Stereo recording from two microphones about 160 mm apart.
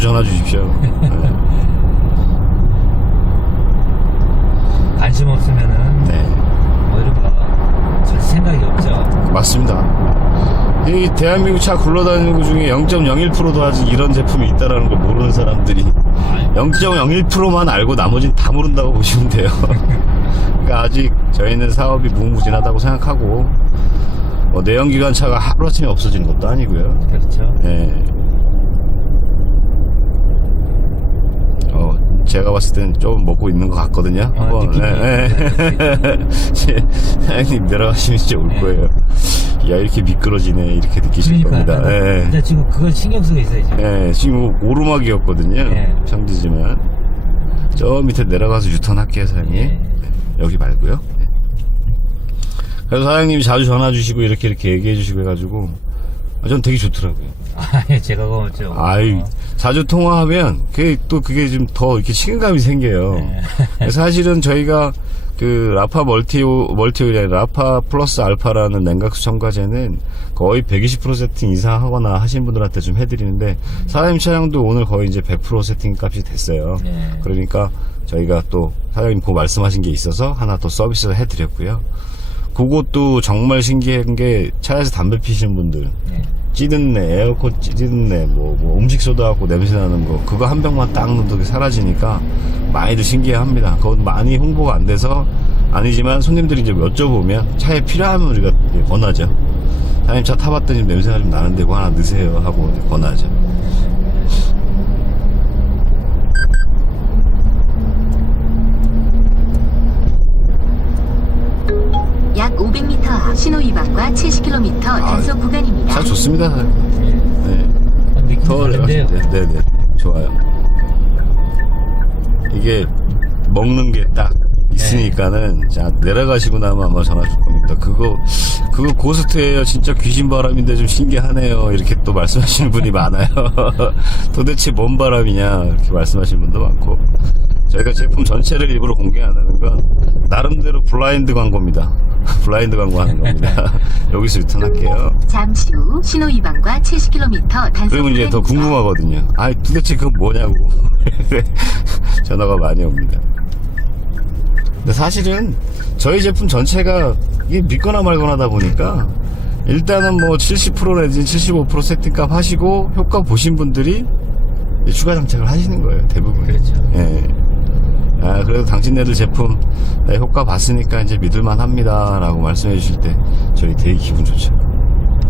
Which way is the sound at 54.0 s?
40° right (ahead or behind).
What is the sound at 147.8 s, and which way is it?
Speech, 30° right (ahead or behind).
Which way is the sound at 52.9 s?
30° right (ahead or behind).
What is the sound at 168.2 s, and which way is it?
Speech, 15° right (ahead or behind).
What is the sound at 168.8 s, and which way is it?
Speech, 30° right (ahead or behind).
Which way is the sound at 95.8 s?
30° right (ahead or behind).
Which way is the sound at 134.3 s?
35° right (ahead or behind).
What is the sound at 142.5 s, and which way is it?
A man's voice, 20° right (ahead or behind).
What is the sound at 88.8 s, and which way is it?
Speech, 40° right (ahead or behind).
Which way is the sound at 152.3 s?
20° right (ahead or behind).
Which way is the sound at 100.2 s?
35° right (ahead or behind).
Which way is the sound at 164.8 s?
40° right (ahead or behind).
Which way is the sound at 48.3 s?
25° right (ahead or behind).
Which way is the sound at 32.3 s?
10° right (ahead or behind).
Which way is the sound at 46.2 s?
35° right (ahead or behind).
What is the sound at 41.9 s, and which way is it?
Speech, 20° right (ahead or behind).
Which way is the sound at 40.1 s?
35° right (ahead or behind).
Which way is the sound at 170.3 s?
10° right (ahead or behind).